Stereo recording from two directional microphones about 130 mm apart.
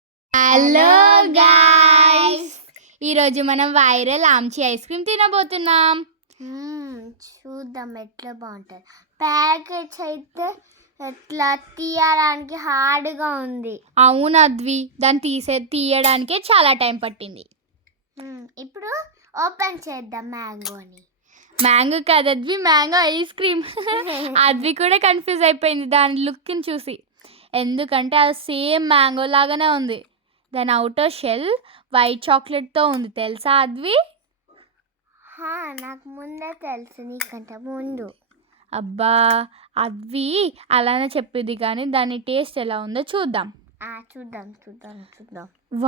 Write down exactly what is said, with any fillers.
Hello guys, ఈరోజు మనం viral ఆమ్చి ice cream తినబోతున్నాం. చూద్దాం ఎట్లా బాగుంటుంది. ప్యాకెట్స్ అయితే ఎట్లా తీయడానికి హార్డ్గా ఉంది. అవును అద్వి, దాన్ని తీసే తీయడానికే చాలా టైం పట్టింది. ఇప్పుడు ఓపెన్ చేద్దాం మ్యాంగోని. మ్యాంగో కాదు Advi, mango ice cream. Advi కూడా కన్ఫ్యూజ్ అయిపోయింది దాని లుక్ని చూసి, ఎందుకంటే అది సేమ్ మ్యాంగో లాగానే ఉంది. దాని అవుటర్ షెల్ వైట్ చాక్లెట్తో ఉంది, తెలుసా అద్వి? నాకు ముందే తెలుసు, నీకంటే ముందు. అబ్బా అద్వి అలానే చెప్పింది, కానీ దాని టేస్ట్ ఎలా ఉందో చూద్దాం. చూద్దాం చూద్దాం చూద్దాం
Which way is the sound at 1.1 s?
55° right (ahead or behind).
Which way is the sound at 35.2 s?
15° right (ahead or behind).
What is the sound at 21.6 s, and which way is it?
A woman's voice, 55° right (ahead or behind).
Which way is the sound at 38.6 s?
55° right (ahead or behind).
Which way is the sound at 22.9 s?
35° right (ahead or behind).